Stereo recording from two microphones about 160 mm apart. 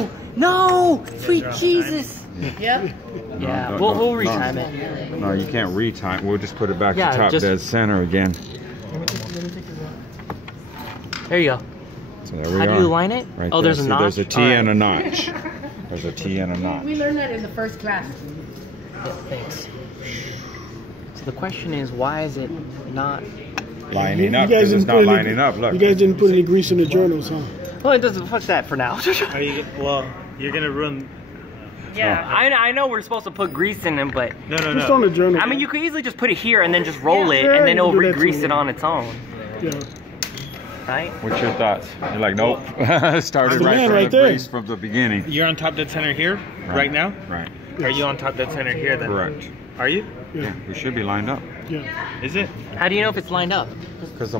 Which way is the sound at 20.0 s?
50° right (ahead or behind).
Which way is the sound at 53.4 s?
30° left (ahead or behind).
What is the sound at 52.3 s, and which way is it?
Speech, 5° right (ahead or behind).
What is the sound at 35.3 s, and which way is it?
Speech, 20° right (ahead or behind).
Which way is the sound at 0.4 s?
20° right (ahead or behind).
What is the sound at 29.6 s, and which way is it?
Speech, 35° right (ahead or behind).